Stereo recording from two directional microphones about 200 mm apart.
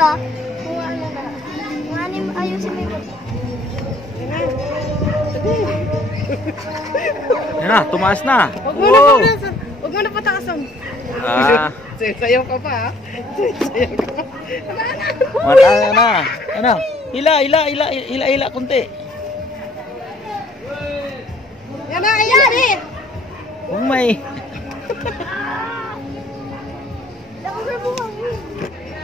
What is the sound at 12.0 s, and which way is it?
Speech, 45° left (ahead or behind).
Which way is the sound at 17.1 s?
30° left (ahead or behind).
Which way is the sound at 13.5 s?
Centre (ahead or behind).